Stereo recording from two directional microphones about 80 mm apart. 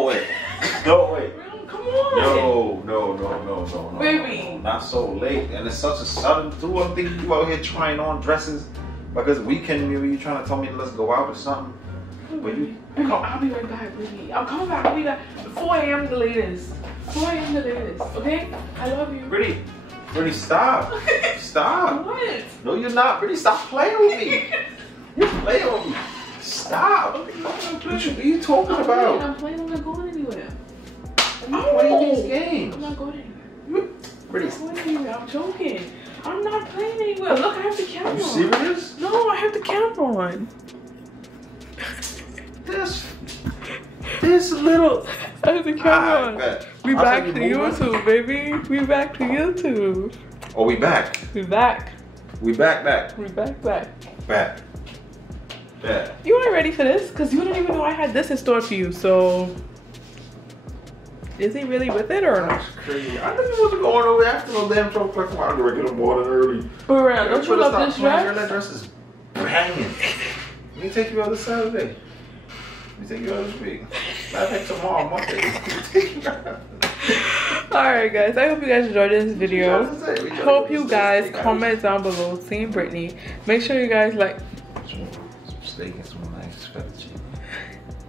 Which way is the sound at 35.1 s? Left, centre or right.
Centre.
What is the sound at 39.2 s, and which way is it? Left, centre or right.
Speech, centre.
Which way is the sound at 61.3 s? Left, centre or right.
Centre.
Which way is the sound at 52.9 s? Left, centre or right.
Centre.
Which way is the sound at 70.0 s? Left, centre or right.
Centre.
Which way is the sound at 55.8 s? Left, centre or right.
Centre.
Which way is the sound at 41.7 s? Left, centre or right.
Centre.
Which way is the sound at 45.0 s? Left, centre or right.
Left.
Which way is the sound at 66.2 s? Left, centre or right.
Centre.